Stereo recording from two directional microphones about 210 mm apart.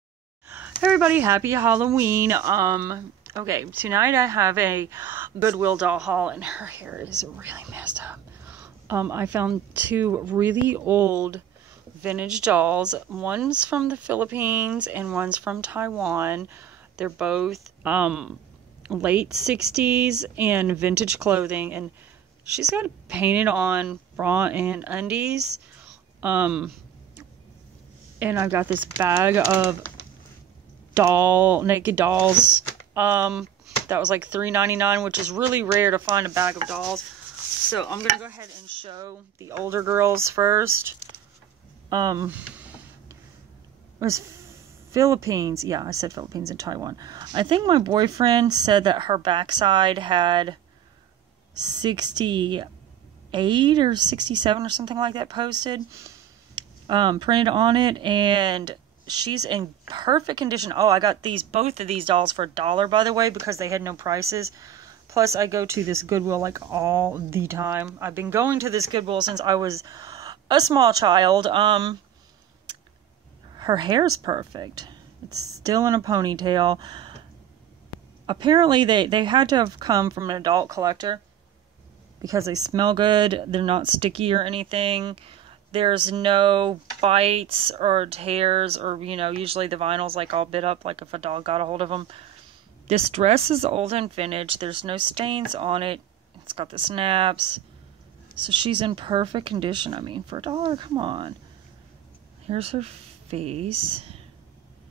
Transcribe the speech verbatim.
Hey everybody, happy Halloween. Um, okay, tonight I have a Goodwill doll haul, and her hair is really messed up. Um, I found two really old vintage dolls. One's from the Philippines and one's from Taiwan. They're both um, late sixties and vintage clothing, and she's got painted on bra and undies. Um, and I've got this bag of doll naked dolls um that was like three ninety-nine, which is really rare to find a bag of dolls. So I'm gonna go ahead and show the older girls first. Um it was Philippines. Yeah, I said Philippines and Taiwan. I think my boyfriend said that her backside had sixty-eight or sixty-seven or something like that posted um printed on it, and she's in perfect condition. Oh, I got these both of these dolls for a dollar, by the way, because they had no prices. Plus, I go to this Goodwill like all the time. I've been going to this Goodwill since I was a small child. Um, her hair's perfect. It's still in a ponytail. Apparently, they, they had to have come from an adult collector because they smell good. They're not sticky or anything. There's no bites or tears, or, you know, usually the vinyl's like all bit up, like if a dog got a hold of them. This dress is old and vintage. There's no stains on it. It's got the snaps. So she's in perfect condition. I mean, for a dollar, come on. Here's her face.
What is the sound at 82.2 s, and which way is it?
Speech, 15° right (ahead or behind).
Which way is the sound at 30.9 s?
10° right (ahead or behind).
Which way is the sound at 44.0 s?
15° right (ahead or behind).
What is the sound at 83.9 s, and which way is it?
Speech, 25° right (ahead or behind).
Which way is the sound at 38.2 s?
10° right (ahead or behind).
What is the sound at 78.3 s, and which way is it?
Speech, 20° right (ahead or behind).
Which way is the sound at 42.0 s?
15° right (ahead or behind).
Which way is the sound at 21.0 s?
5° right (ahead or behind).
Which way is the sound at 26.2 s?
10° right (ahead or behind).